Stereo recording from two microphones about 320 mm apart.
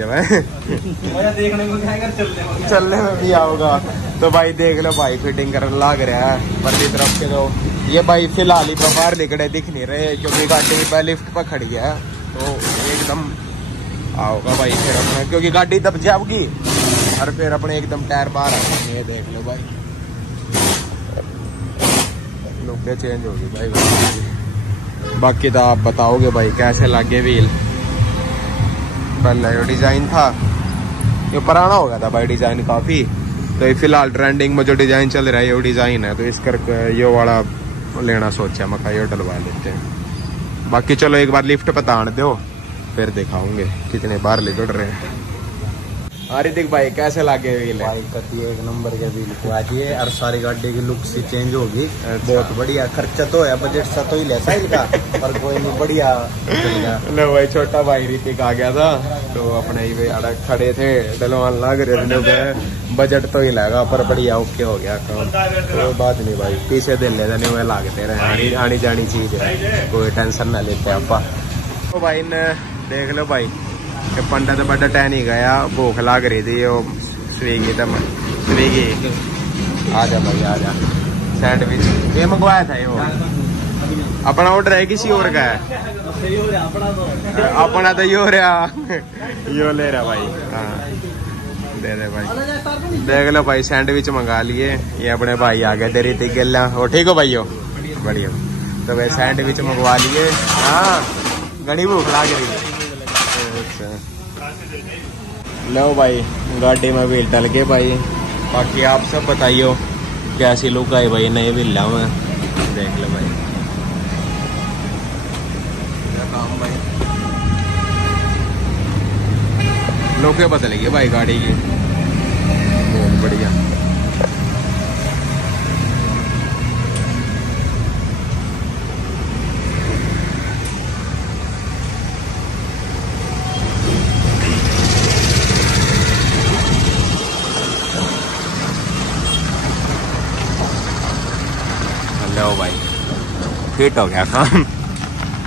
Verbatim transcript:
देखने को क्या चलने चलने में भी आओगा। तो भाई देख लो भाई फिटिंग करने लग रहा है परली तरफ के। तो ये भाई फिलहाल ही बाहर निकले दिख नहीं रहे क्योंकि गाड़ी पर लिफ्ट पर खड़ी है। तो एकदम आओगा भाई फिर अपना, क्योंकि गाड़ी दब जाएगी और फिर अपने एकदम टायर बाहर आएंगे। ये देख लो भाई लुक चेंज होगी भाई। बाकी तो आप बताओगे भाई कैसे लगे व्हील। पहले जो डिजाइन था ये पुराना हो गया था भाई डिजाइन काफी। तो ये फिलहाल ट्रेंडिंग में जो डिजाइन चल रहा है ये डिजाइन है, तो इस करके ये वाला लेना सोचा मैं ये डलवा लेते हैं। बाकी चलो एक बार लिफ्ट पे तान दो फिर दिखाऊंगे कितने बार लिकड़ रहे हैं। ऋतिक भाई कैसे लगे व्हील? भाई कती एक नंबर के व्हील को आती है और सारी गाड़ी की लुक सी चेंज होगी। अच्छा। बहुत बढ़िया खर्चा तो है, बजट सा तो ही लेता है इनका पर कोई नहीं बढ़िया। लो भाई छोटा भाई ऋतिक आ गया था तो अपने ही अड़क खड़े थे डलवान लग रहे थे, बजट तो ही लगा पर बढ़िया ओके हो गया काम। कोई बात नहीं भाई पीछे दिन ले जाने हुए लागते रहे, आनी जानी चीज है कोई टेंशन ना लेते आप। तो भाई ने देख लो भाई पंडा तो बड़ा टहन ही गया, भूख लग रही थी। वो स्विगी तो स्विगी आ जा भाई आ जा। सैंडविच ये मंगवाया था, ये अपना ऑर्डर है किसी और का है? अपना तो यो रहा यो ले रहा भाई। हाँ दे दे भाई। देख लो भाई सैंडविच मंगा लिए। ये अपने भाई आ गए तेरी तिगला हो। ठीक हो भाई हो बढ़िया। तो भाई सैंडविच मंगवा लिए। हाँ घनी भूख लग रही। लो भाई गाड़ी में व्हील डल के भाई। बाकी आप सब बताइयो कैसी लुक आई भाई नए व्हील में। देख लो भाई काम भाई लुक बदलेगी भाई गाड़ी की बहुत बढ़िया। भाई फिट हो गया काम।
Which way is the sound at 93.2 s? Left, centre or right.
Centre.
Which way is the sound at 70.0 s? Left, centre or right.
Centre.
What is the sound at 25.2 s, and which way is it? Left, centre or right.
Speech, centre.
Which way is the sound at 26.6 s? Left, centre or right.
Centre.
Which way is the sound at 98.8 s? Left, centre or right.
Centre.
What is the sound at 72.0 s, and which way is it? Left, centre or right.
Speech, centre.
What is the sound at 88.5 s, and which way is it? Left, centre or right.
Speech, centre.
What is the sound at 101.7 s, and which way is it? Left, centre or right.
Speech, centre.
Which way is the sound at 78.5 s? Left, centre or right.
Left.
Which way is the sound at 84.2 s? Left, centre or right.
Centre.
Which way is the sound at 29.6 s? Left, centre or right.
Centre.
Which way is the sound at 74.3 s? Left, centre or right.
Centre.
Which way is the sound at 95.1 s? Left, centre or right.
Centre.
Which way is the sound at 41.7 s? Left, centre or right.
Centre.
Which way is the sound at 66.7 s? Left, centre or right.
Centre.